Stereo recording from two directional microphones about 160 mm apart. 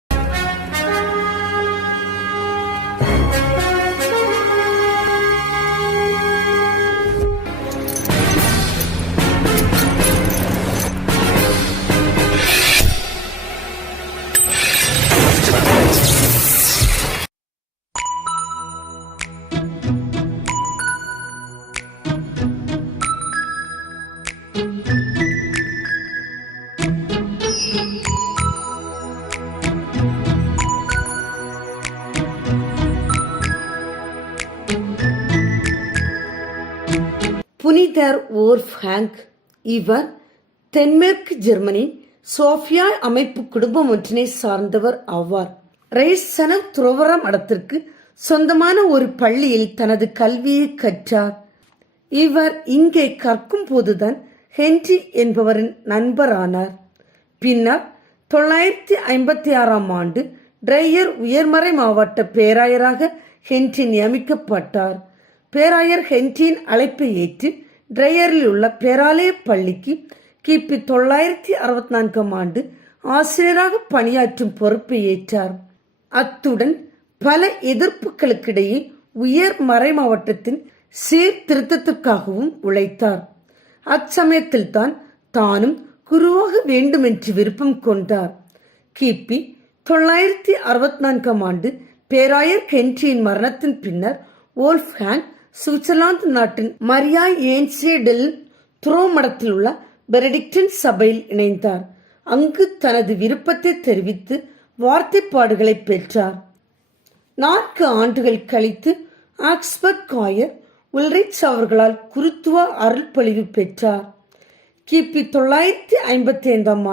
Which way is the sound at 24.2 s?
Centre (ahead or behind).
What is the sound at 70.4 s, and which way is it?
A woman's voice, 15° right (ahead or behind).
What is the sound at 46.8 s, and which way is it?
A woman's voice, 20° right (ahead or behind).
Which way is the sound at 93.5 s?
15° right (ahead or behind).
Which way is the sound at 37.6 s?
25° right (ahead or behind).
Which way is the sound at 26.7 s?
Centre (ahead or behind).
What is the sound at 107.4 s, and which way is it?
A woman's voice, 20° right (ahead or behind).